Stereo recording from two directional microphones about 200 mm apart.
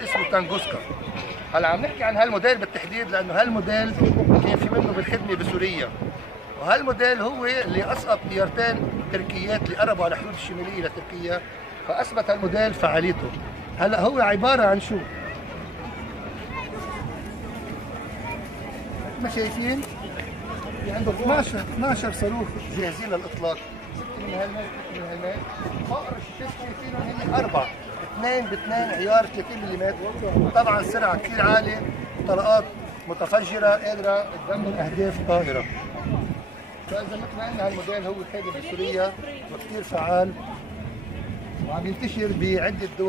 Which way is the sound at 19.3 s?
20° left (ahead or behind).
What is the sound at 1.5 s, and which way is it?
Speech, centre (ahead or behind).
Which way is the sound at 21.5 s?
20° left (ahead or behind).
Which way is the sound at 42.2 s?
20° left (ahead or behind).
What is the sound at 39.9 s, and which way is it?
Speech, 20° left (ahead or behind).